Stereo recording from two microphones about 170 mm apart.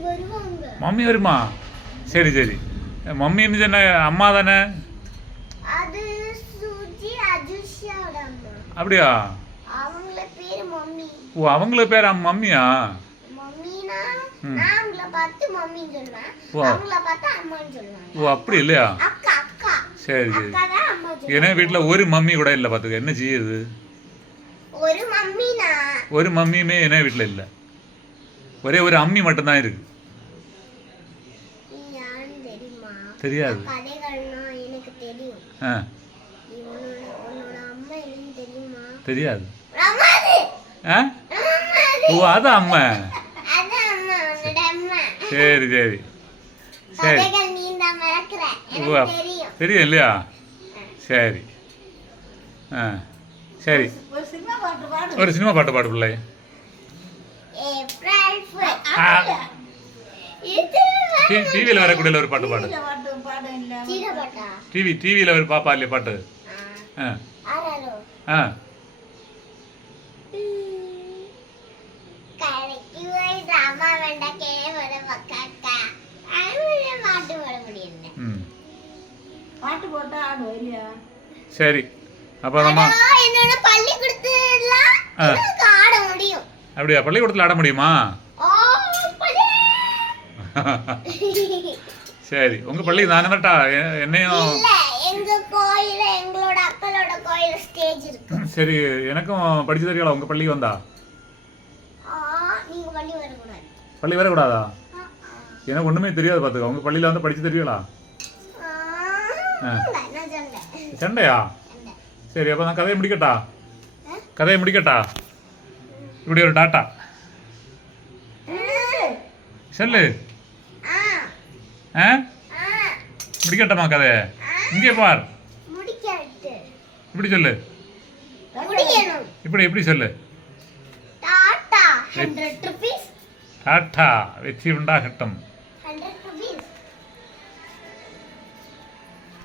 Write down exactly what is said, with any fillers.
Mummy வருமா? சரி சரி. மம்மி என்ன சொன்ன? அம்மா தானே? அப்படியா? ஓ அவங்கள பேர் மம்மியா? ஓ அப்படி இல்லையா? சரி சரி. ஏன்னா வீட்டில் ஒரு மம்மி கூட இல்லை பார்த்துக்க. என்ன செய்யுது? ஒரு மம்மியுமே என்ன வீட்டில் இல்லை. ஒரே ஒரு அம்மி மட்டும்தான் இருக்கு. தெரியாது? ஆ தெரியாது. ஓ அதான் அம்மா. சரி சரி சரி. ஓ தெரியும் இல்லையா? சரி. ஆ சரி. ஒரு சினிமா பாட்டு பாடு பிள்ளை. டிவியில் வரக்கூடிய ஒரு பாட்டு பாடு. டிவி டிவியில் ஒரு பாப்பா இல்லையா பாட்டு? ஆ ஆ சரி. அப்போ நம்ம அப்படியா? பள்ளிக்கூடத்தில் ஆட முடியுமா? சரி. உங்க பள்ளி நான் என்னையும் சரி எனக்கும் படிச்சு தரீங்களா? உங்க பள்ளி வந்தா? பள்ளி வரக்கூடாதா? எனக்கு ஒண்ணுமே தெரியாது பாத்துக்க. உங்க பள்ளியில வந்து படிச்சு தருவீங்களா? சண்டையா? சரி. அப்போ நான் கதையை முடிக்கட்டா? கதையை முடிக்கட்டா? இப்படி ஒரு டாட்டா சொல்லு. ஆ முடிக்கட்டமா கதையை? இங்கே பார். இப்படி சொல்லு. இப்படி எப்படி சொல்லு? டாட்டா வெற்றி உண்டாகட்டும்.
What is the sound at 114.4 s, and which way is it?
Speech, 15° left (ahead or behind).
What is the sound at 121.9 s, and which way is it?
Speech, 5° left (ahead or behind).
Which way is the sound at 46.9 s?
10° left (ahead or behind).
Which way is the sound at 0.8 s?
10° left (ahead or behind).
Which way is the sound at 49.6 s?
5° left (ahead or behind).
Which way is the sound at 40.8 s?
10° left (ahead or behind).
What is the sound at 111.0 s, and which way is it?
Speech, 15° left (ahead or behind).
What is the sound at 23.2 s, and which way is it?
A man's voice, 15° left (ahead or behind).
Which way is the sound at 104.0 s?
20° left (ahead or behind).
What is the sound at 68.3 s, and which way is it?
A man's voice, 5° left (ahead or behind).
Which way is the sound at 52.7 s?
Centre (ahead or behind).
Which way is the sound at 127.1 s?
10° left (ahead or behind).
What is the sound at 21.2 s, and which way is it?
A man's voice, 10° left (ahead or behind).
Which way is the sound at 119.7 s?
10° left (ahead or behind).